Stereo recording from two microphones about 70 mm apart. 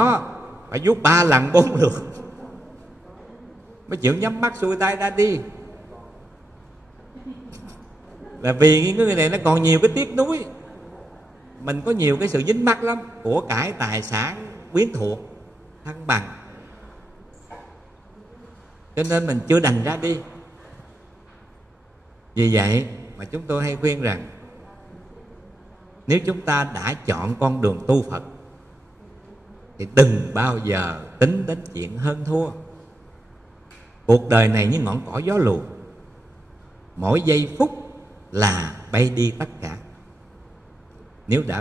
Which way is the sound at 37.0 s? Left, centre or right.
Right.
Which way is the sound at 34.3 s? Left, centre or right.
Right.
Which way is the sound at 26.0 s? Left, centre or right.
Right.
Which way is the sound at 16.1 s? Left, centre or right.
Right.